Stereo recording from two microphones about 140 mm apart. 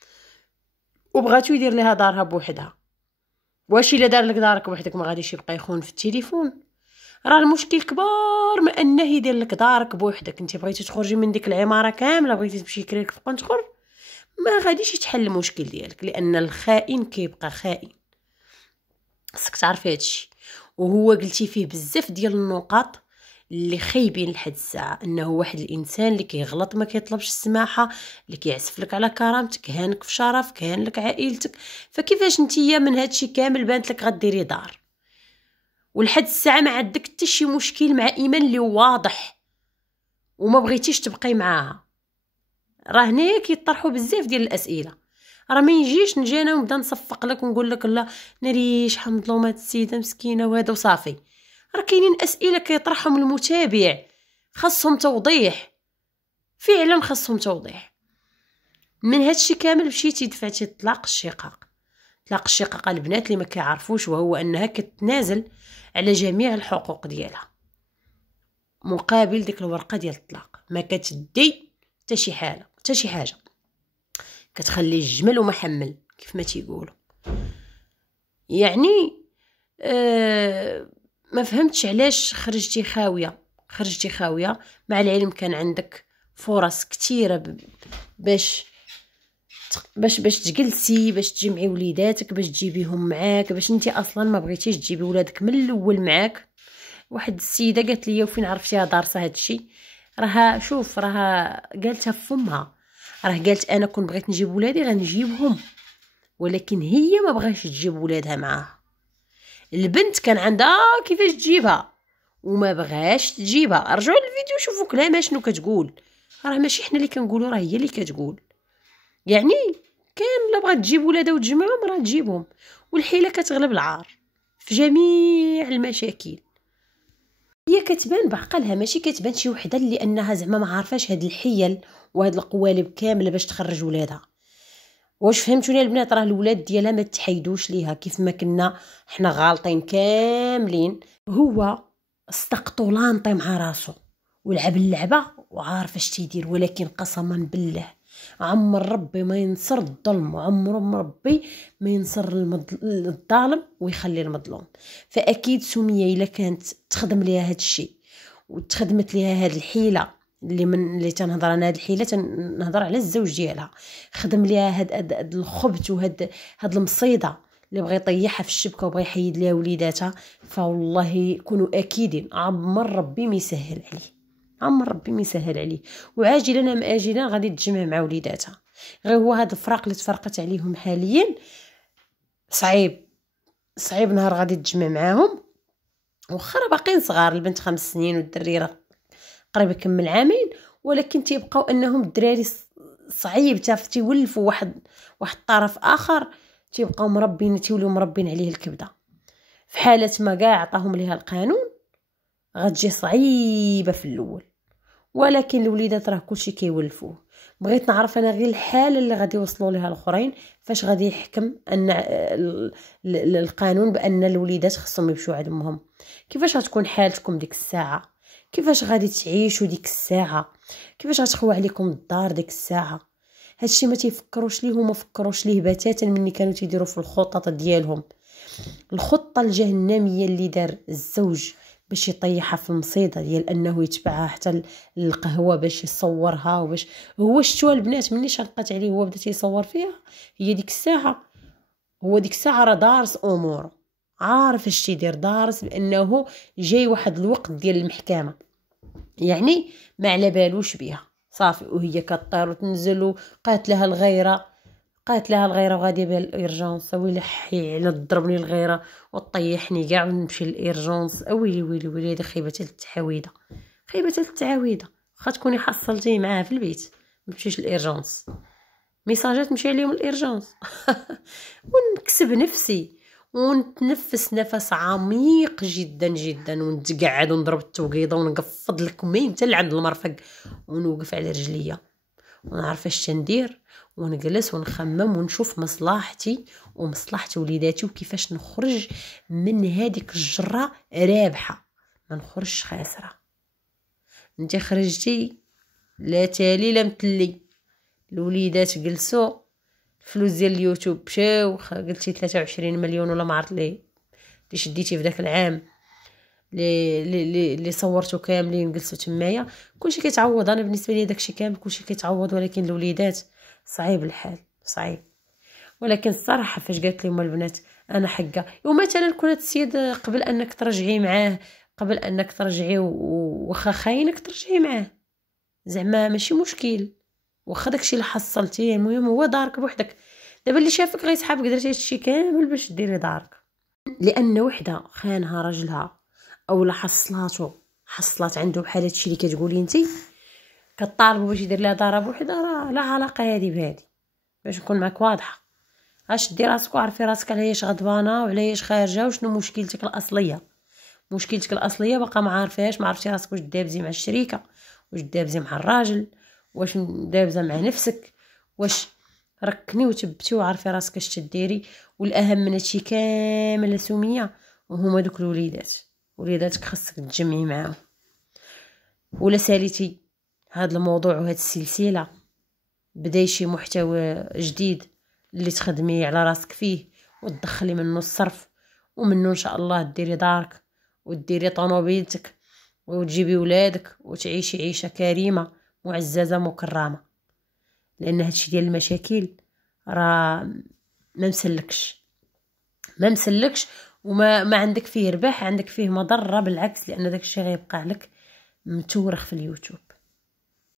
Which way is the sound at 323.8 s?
10° left (ahead or behind).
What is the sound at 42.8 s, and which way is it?
Speech, 5° left (ahead or behind).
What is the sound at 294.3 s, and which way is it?
Speech, 5° left (ahead or behind).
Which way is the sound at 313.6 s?
15° left (ahead or behind).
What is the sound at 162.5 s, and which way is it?
Speech, centre (ahead or behind).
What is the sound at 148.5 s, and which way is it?
Speech, 10° right (ahead or behind).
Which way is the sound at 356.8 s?
Centre (ahead or behind).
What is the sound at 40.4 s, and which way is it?
Speech, centre (ahead or behind).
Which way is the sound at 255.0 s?
15° right (ahead or behind).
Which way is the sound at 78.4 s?
5° left (ahead or behind).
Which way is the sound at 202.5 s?
15° right (ahead or behind).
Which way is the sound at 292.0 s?
10° left (ahead or behind).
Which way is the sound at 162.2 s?
10° right (ahead or behind).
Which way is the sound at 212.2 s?
20° right (ahead or behind).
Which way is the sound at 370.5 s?
5° left (ahead or behind).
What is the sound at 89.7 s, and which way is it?
Speech, 10° right (ahead or behind).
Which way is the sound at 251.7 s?
15° right (ahead or behind).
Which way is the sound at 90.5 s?
15° left (ahead or behind).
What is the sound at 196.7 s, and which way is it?
Speech, 15° right (ahead or behind).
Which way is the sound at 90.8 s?
Centre (ahead or behind).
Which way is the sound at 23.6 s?
10° left (ahead or behind).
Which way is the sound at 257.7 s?
15° left (ahead or behind).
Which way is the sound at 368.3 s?
10° left (ahead or behind).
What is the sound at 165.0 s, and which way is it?
Speech, 5° right (ahead or behind).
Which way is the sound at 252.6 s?
25° right (ahead or behind).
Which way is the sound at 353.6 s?
5° left (ahead or behind).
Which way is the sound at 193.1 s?
5° right (ahead or behind).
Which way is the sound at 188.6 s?
5° right (ahead or behind).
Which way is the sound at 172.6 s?
15° right (ahead or behind).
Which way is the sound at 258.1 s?
5° right (ahead or behind).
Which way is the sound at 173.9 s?
15° left (ahead or behind).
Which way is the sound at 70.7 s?
5° left (ahead or behind).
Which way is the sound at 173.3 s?
Centre (ahead or behind).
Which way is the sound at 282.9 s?
5° right (ahead or behind).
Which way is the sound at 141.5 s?
10° left (ahead or behind).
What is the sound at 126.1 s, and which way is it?
Speech, 5° left (ahead or behind).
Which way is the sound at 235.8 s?
30° right (ahead or behind).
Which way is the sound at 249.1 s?
10° right (ahead or behind).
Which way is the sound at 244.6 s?
55° right (ahead or behind).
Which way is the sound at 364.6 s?
Centre (ahead or behind).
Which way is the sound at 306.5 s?
5° left (ahead or behind).